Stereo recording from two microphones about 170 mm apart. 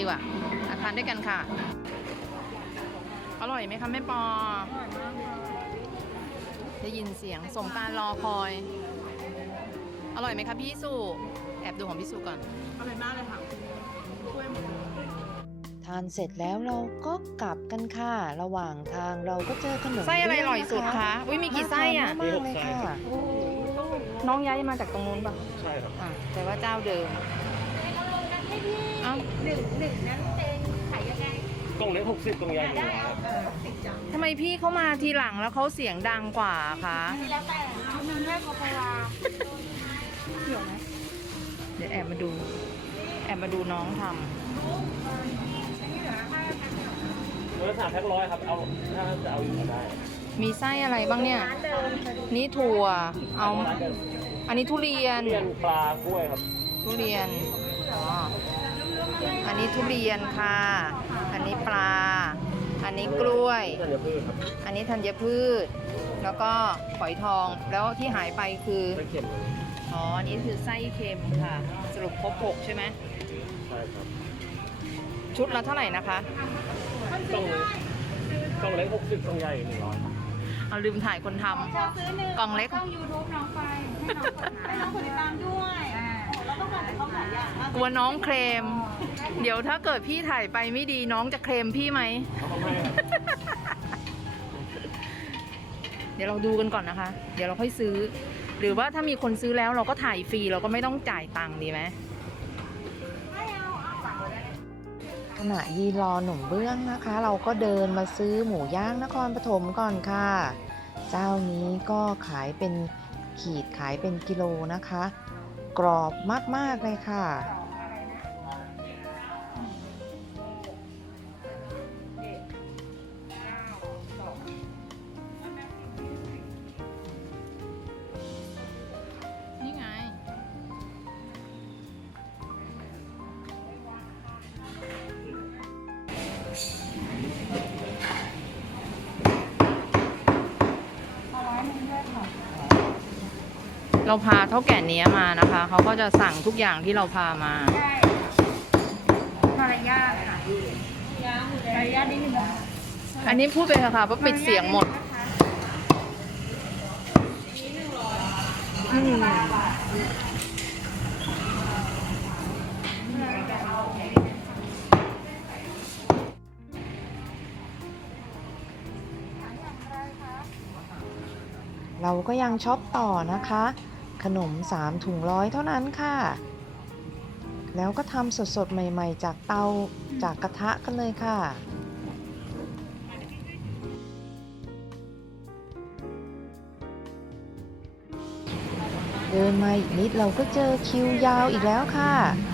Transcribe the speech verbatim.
ดีกว่าทานด้วยกันค่ะอร่อยไหมคะแม่ปอได้ยินเสียงสมการรอคอยอร่อยไหมคะพี่สุแอบดูของพี่สุก่อนอร่อยมากเลยค่ะทานเสร็จแล้วเราก็กลับกันค่ะระหว่างทางเราก็เจอขนมไส้อะไรอร่อยสุดคะอุ้ยมีกี่ไส้อ่ะมากเลยค่ะน้องย้ายมาจากตรงนู้นป่ะใช่ครับแต่ว่าเจ้าเดิมอ้าวหนึ่งหนึ่งนั้นเป็นขายยังไงกล่องเล็กหกสิบกล่องใหญ่หนึ่งร้อยทำไมพี่เขามาทีหลังแล้วเขาเสียงดังกว่าคะแล้วแต่มันแม่โคโคลาเกี่ยวไหมเดี๋ยวแอบมาดูแอบมาดูน้องทำเออสามแพ็คร้อยครับเอาถ้าจะเอาอยู่ก็ได้มีไส้อะไรบ้างเนี่ยนี่ถั่วเอาอันนี้ทุเรียนทุเรียนปลากล้วยครับทุเรียนอ๋ออันนี้ทุเรียนค่ะอันนี้ปลาอันนี้กล้วยอันนี้ธัญพืชแล้วก็ฝอยทองแล้วที่หายไปคืออ๋ออันนี้คือไส้เค็มค่ะสรุปครบหกใช่ไหมใช่ครับชุดละเท่าไหร่นะคะต้องต้องเล็กหกสิบต้องใหญ่หนึ่งร้อยเอาลืมถ่ายคนทำกล่องเล็กต้องยูทูบน้องไปให้น้องคนติดตามด้วยเราต้องการแต่เขาขายยากกลัวน้องเคลมเดี๋ยวถ้าเกิดพี่ถ่ายไปไม่ดีน้องจะเคลมพี่ไหมเดี๋ยวเราดูกันก่อนนะคะเดี๋ยวเราค่อยซื้อหรือว่าถ้ามีคนซื้อแล้วเราก็ถ่ายฟรีเราก็ไม่ต้องจ่ายตังค์ดีไหมขณะยีรอหนุ่มเบื้องนะคะเราก็เดินมาซื้อหมูย่างนครปฐมก่อนค่ะเจ้านี้ก็ขายเป็นขีดขายเป็นกิโลนะคะกรอบมากๆเลยค่ะนี่ไงเราพาเท่าแก่เนี้ยมานะคะเขาก็จะสั่งทุกอย่างที่เราพามาใช่มารยาทค่ะมารยาทนิดนึงอันนี้พูดไปเถอะค่ะเพราะปิดเสียงหมดอืมเราก็ยังช็อปต่อนะคะขนมสามถุงร้อยเท่านั้นค่ะแล้วก็ทำสดๆใหม่ๆจากเตาจากกระทะกันเลยค่ะเดินมาอีกนิดเราก็เจอคิวยาวอีกแล้วค่ะ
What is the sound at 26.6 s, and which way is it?
Speech, centre (ahead or behind).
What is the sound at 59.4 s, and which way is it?
Speech, 5° left (ahead or behind).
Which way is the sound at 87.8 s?
Centre (ahead or behind).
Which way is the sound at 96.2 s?
5° left (ahead or behind).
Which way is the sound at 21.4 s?
Centre (ahead or behind).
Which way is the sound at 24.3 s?
5° left (ahead or behind).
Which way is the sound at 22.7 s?
Centre (ahead or behind).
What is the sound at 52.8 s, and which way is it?
A woman's voice, 10° left (ahead or behind).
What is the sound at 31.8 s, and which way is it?
Speech, 70° left (ahead or behind).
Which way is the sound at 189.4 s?
Centre (ahead or behind).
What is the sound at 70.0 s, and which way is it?
Speech, centre (ahead or behind).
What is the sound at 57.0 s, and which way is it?
A woman's voice, 10° left (ahead or behind).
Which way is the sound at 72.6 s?
Centre (ahead or behind).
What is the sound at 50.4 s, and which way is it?
A woman's voice, 10° left (ahead or behind).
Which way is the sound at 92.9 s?
15° left (ahead or behind).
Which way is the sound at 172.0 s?
Centre (ahead or behind).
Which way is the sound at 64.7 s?
Centre (ahead or behind).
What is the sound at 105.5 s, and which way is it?
Speech, centre (ahead or behind).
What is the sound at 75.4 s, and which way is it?
Speech, centre (ahead or behind).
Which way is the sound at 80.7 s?
Centre (ahead or behind).